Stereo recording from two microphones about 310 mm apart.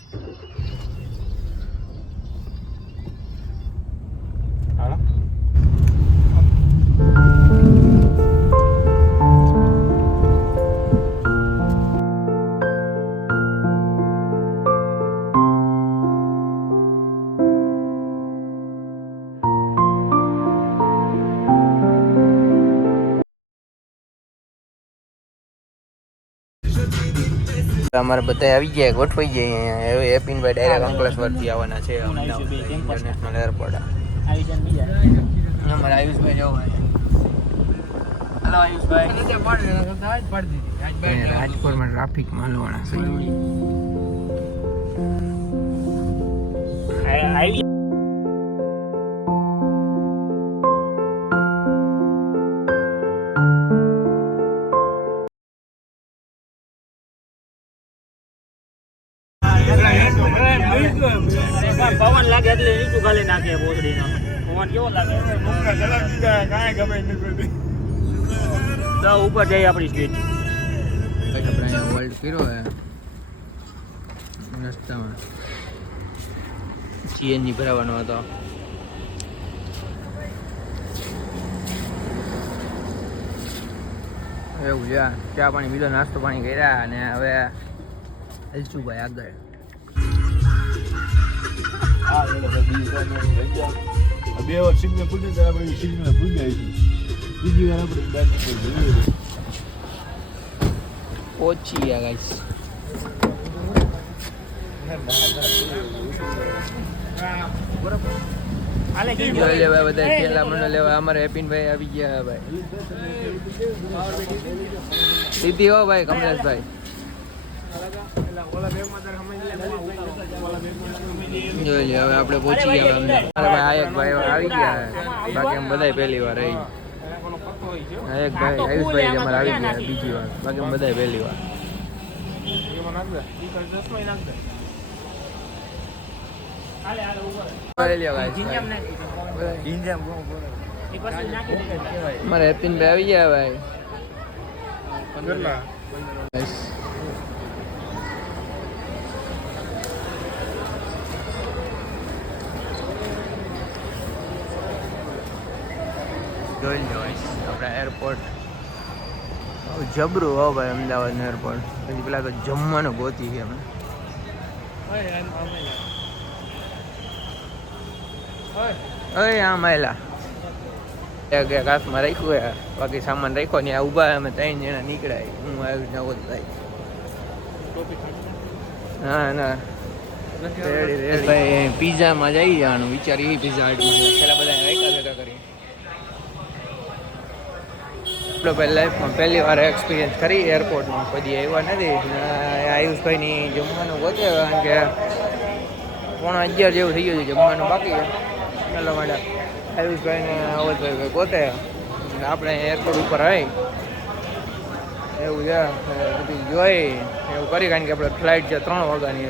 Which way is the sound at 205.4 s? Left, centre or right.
Centre.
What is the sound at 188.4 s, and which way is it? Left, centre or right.
A man's voice, centre.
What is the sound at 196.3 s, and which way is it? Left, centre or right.
A man's voice, centre.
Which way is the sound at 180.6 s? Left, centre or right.
Centre.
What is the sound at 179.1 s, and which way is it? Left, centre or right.
Speech, centre.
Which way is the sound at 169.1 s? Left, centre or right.
Centre.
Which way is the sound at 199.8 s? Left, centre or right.
Centre.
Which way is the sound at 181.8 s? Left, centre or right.
Centre.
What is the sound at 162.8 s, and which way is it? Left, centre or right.
Speech, centre.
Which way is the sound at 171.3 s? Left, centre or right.
Centre.